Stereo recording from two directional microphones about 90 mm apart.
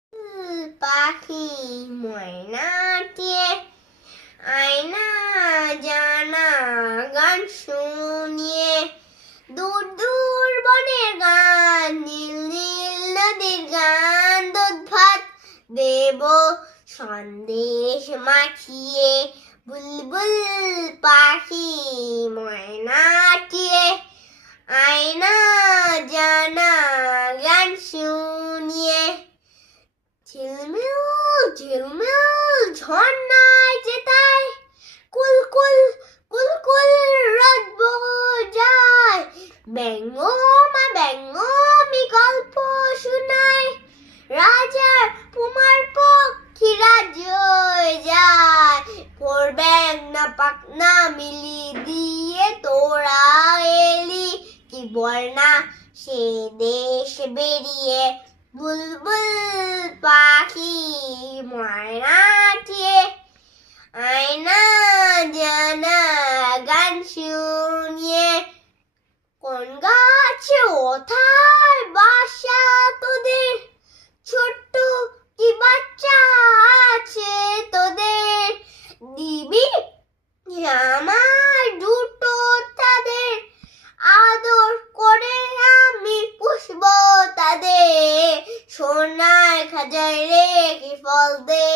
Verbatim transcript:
পাখি ময়নাতে আয়না জানা গান শুনিয়ে দূর দূর বনের গান নীল নীল নদীর গান দুধ ভাত দেব সন্দেশ মাখিয়ে বুলবুল পাখি ময়নাতে আয়না জানা গান শুনিয়ে ঝিলমিল ঝিলমিল ঝর্ণায় যেতায় কুলকুল কুলকুল রোদ যায় ব্যঙ্গমা ব্যঙ্গমি গল্প শোনায় রাজার কুমার পক্ষীরা জয় যায় ভোর ব্যাংনা পাখনা মিলি দিয়ে তোরা এলি কি বল না সে দেশ বেরিয়ে বুলবুল পাখি ময়নাতে আয়না জানা গান শুনিয়ে কোন গাছে ওঠায় বাসা তোদের ছোট্ট কি বাচ্চা আছে তোদের দিবি আমার দুটো তাদের আদর করে আমি পুষবো তাদের সোনার খাজায় রে কি ফল দে।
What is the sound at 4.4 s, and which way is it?
Child singing, 30° left (ahead or behind).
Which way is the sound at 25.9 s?
30° left (ahead or behind).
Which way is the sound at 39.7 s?
30° left (ahead or behind).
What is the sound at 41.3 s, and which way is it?
Child singing, 35° left (ahead or behind).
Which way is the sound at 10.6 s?
35° left (ahead or behind).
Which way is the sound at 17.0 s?
35° left (ahead or behind).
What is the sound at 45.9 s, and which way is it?
Child singing, 40° left (ahead or behind).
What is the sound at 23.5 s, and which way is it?
Child singing, 40° left (ahead or behind).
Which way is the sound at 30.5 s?
40° left (ahead or behind).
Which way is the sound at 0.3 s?
35° left (ahead or behind).